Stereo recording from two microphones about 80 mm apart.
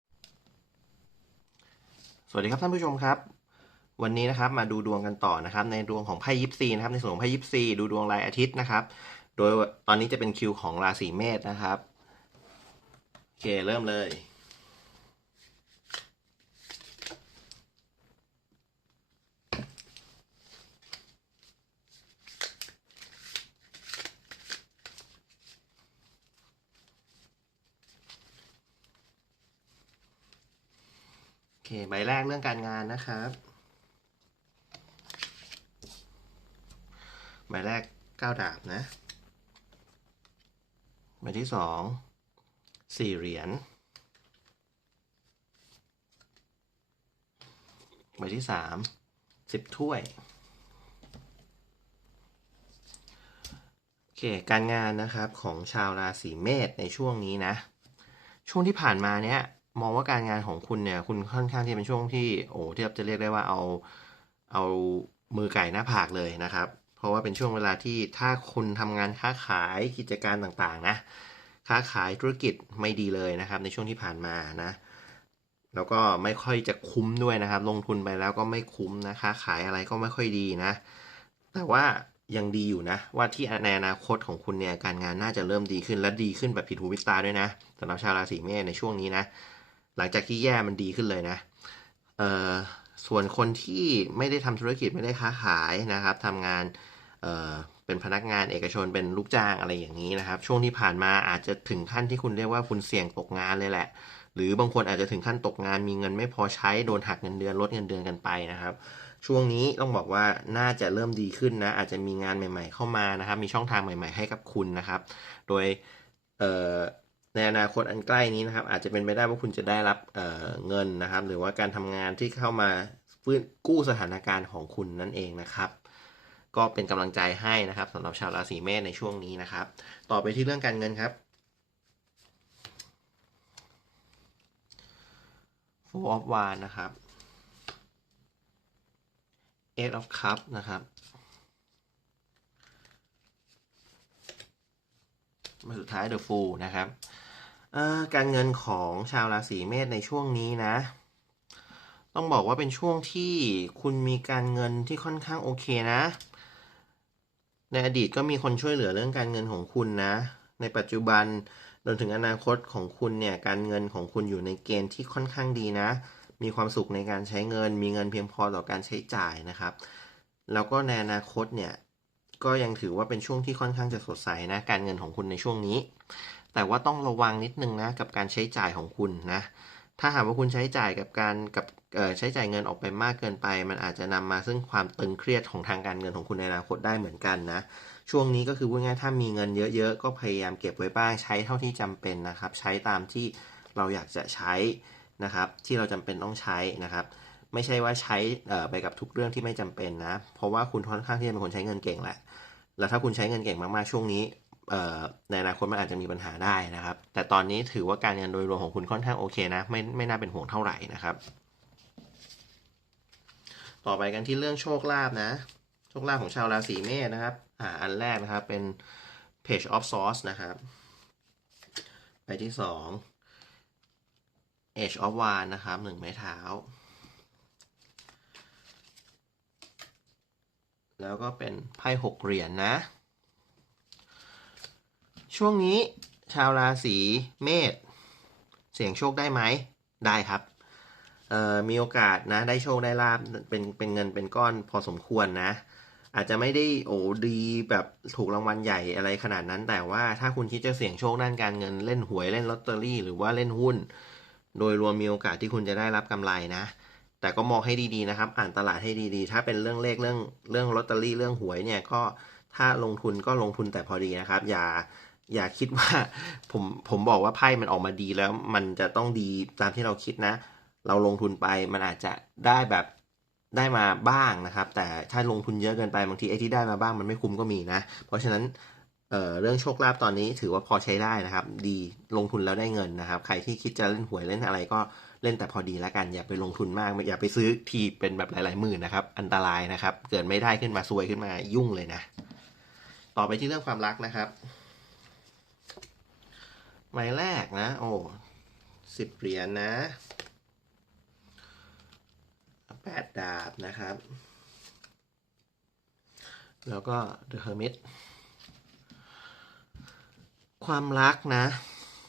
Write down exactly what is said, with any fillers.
สวัสดีครับท่านผู้ชมครับวันนี้นะครับมาดูดวงกันต่อนะครับในดวงของไพ่ยิปซีนะครับในส่วนของไพ่ยิปซีดูดวงรายอาทิตย์นะครับโดยตอนนี้จะเป็นคิวของราศีเมษนะครับโอเคเริ่มเลยใบแรกเรื่องการงานนะครับใบแรกเก้าดาบนะใบที่สองสี่เหรียญใบที่สามสิบถ้วยโอเคการงานนะครับของชาวราศีเมษในช่วงนี้นะช่วงที่ผ่านมาเนี้ยมองว่าการงานของคุณเนี่ยคุณค่อนข้างที่เป็นช่วงที่โอ้ที่จะเรียกได้ว่าเอาเอามือไก่หน้าผากเลยนะครับเพราะว่าเป็นช่วงเวลาที่ถ้าคุณทำงานค้าขายกิจการต่างๆนะค้าขายธุรกิจไม่ดีเลยนะครับในช่วงที่ผ่านมานะแล้วก็ไม่ค่อยจะคุ้มด้วยนะครับลงทุนไปแล้วก็ไม่คุ้มนะค้าขายอะไรก็ไม่ค่อยดีนะแต่ว่ายังดีอยู่นะว่าที่ในอนาคตของคุณเนี่ยการงานน่าจะเริ่มดีขึ้นและดีขึ้นแบบผิดหูผิดตาด้วยนะสำหรับชาวราศีเมษในช่วงนี้นะหลังจากที่แย่มันดีขึ้นเลยนะเอ่อส่วนคนที่ไม่ได้ทำธุรกิจไม่ได้ค้าขายนะครับทำงานเอ่อเป็นพนักงานเอกชนเป็นลูกจ้างอะไรอย่างนี้นะครับช่วงที่ผ่านมาอาจจะถึงขั้นที่คุณเรียกว่าคุณเสี่ยงตกงานเลยแหละหรือบางคนอาจจะถึงขั้นตกงานมีเงินไม่พอใช้โดนหักเงินเดือนลดเงินเดือนกันไปนะครับช่วงนี้ต้องบอกว่าน่าจะเริ่มดีขึ้นนะอาจจะมีงานใหม่ๆเข้ามานะครับมีช่องทางใหม่ๆให้กับคุณนะครับโดยเอ่อในอนาคตอันใกล้นี้นะครับอาจจะเป็นไปได้ว่าคุณจะได้รับ เอ่อ เงินนะครับหรือว่าการทำงานที่เข้ามาฟื้นกู้สถานการณ์ของคุณนั่นเองนะครับก็เป็นกำลังใจให้นะครับสำหรับชาวราศีเมษในช่วงนี้นะครับต่อไปที่เรื่องการเงินครับ Four of Wands นะครับ Eight of Cups นะครับมาสุดท้าย The Fool นะครับการเงินของชาวราศีเมษในช่วงนี้นะต้องบอกว่าเป็นช่วงที่คุณมีการเงินที่ค่อนข้างโอเคนะ ในอดีตก็มีคนช่วยเหลือเรื่องการเงินของคุณนะในปัจจุบันจนถึงอนาคตของคุณเนี่ยการเงินของคุณอยู่ในเกณฑ์ที่ค่อนข้างดีนะมีความสุขในการใช้เงินมีเงินเพียงพอต่อการใช้จ่ายนะครับแล้วก็ในอนาคตเนี่ยก็ยังถือว่าเป็นช่วงที่ค่อนข้างจะสดใสนะการเงินของคุณในช่วงนี้แต่ว่าต้องระวังนิดนึงนะกับการใช้จ่ายของคุณนะถ้าหากว่าคุณใช้จ่ายกับการกับเอ่อใช้จ่ายเงินออกไปมากเกินไปมันอาจจะนำมาซึ่งความตึงเครียดของทางการเงินของคุณในอนาคตได้เหมือนกันนะช่วงนี้ก็คือว่าง่ายถ้ามีเงินเยอะๆก็พยายามเก็บไว้บ้างใช้เท่าที่จำเป็นนะครับใช้ตามที่เราอยากจะใช้นะครับที่เราจำเป็นต้องใช้นะครับไม่ใช่ว่าใช้เอ่อไปกับทุกเรื่องที่ไม่จำเป็นนะเพราะว่าคุณค่อนข้างที่จะเป็นคนใช้เงินเก่งแหละแล้วถ้าคุณใช้เงินเก่งมากๆช่วงนี้เอ่อในอนาคตมันอาจจะมีปัญหาได้นะครับแต่ตอนนี้ถือว่าการเงินโดยรวมของคุณค่อนข้างโอเคนะไม่ไม่น่าเป็นห่วงเท่าไหร่นะครับต่อไปกันที่เรื่องโชคลาภนะโชคลาภของชาวราศีเมษนะครับอ่าอันแรกนะครับเป็น Page of Swords นะครับใบที่สอง Age of Wands นะครับหนึ่งไม้เท้าแล้วก็เป็นไพ่หกเหรียญ นะช่วงนี้ชาวราศีเมษเสี่ยงโชคได้ไหมได้ครับเอ่อมีโอกาสนะได้โชคได้ลาภเป็นเป็นเงินเป็นก้อนพอสมควรนะอาจจะไม่ได้โอ้ดีแบบถูกรางวัลใหญ่อะไรขนาดนั้นแต่ว่าถ้าคุณคิดจะเสี่ยงโชคด้านการเงินเล่นหวยเล่นลอตเตอรี่หรือว่าเล่นหุ้นโดยรวมมีโอกาสที่คุณจะได้รับกำไรนะแต่ก็มองให้ดีๆนะครับอ่านตลาดให้ดีๆถ้าเป็นเรื่องเลขเรื่องเรื่องลอตเตอรี่เรื่องหวยเนี่ยก็ถ้าลงทุนก็ลงทุนแต่พอดีนะครับอย่าอย่าคิดว่าผมผมบอกว่าไพ่มันออกมาดีแล้วมันจะต้องดีตามที่เราคิดนะเราลงทุนไปมันอาจจะได้แบบได้มาบ้างนะครับแต่ถ้าลงทุนเยอะเกินไปบางทีไอ้ที่ได้มาบ้างมันไม่คุ้มก็มีนะเพราะฉะนั้นเอ่อเรื่องโชคลาภตอนนี้ถือว่าพอใช้ได้นะครับดีลงทุนแล้วได้เงินนะครับใครที่คิดจะเล่นหวยเล่นอะไรก็เล่นแต่พอดีแล้วกันอย่าไปลงทุนมากอย่าไปซื้อทีเป็นแบบหลายๆหมื่นนะครับอันตรายนะครับเกิดไม่ได้ขึ้นมาซวยขึ้นมายุ่งเลยนะต่อไปที่เรื่องความรักนะครับหมายแรกนะโอ้สิบเหรียญ นะแปดดาบนะครับแล้วก็ The Hermit ความรักนะ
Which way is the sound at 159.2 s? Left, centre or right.
Left.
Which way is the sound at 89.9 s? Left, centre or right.
Centre.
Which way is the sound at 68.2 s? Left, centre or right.
Centre.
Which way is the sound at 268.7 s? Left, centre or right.
Left.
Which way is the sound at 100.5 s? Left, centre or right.
Right.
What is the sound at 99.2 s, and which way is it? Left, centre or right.
Speech, right.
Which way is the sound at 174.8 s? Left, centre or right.
Centre.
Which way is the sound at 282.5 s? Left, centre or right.
Left.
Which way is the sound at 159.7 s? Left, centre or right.
Left.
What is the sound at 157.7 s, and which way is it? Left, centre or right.
Speech, centre.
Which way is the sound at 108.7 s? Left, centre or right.
Left.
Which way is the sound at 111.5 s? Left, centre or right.
Left.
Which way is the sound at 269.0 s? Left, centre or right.
Left.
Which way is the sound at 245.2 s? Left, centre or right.
Left.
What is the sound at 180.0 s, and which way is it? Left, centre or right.
Speech, centre.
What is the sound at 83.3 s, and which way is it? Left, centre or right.
Speech, centre.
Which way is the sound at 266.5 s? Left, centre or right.
Right.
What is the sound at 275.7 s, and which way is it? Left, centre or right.
Speech, left.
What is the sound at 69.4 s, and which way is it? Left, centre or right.
Speech, centre.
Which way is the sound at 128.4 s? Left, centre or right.
Centre.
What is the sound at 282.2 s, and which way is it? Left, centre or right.
Speech, left.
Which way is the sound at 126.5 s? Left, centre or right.
Centre.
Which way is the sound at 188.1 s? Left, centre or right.
Left.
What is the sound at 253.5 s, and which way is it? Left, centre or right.
Speech, centre.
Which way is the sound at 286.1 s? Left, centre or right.
Left.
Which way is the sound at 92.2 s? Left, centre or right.
Right.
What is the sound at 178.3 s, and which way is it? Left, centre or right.
Speech, right.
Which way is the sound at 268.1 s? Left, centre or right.
Centre.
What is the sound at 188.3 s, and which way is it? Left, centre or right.
Speech, left.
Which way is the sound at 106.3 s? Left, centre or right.
Right.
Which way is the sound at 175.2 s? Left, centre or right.
Right.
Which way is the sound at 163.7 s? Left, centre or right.
Left.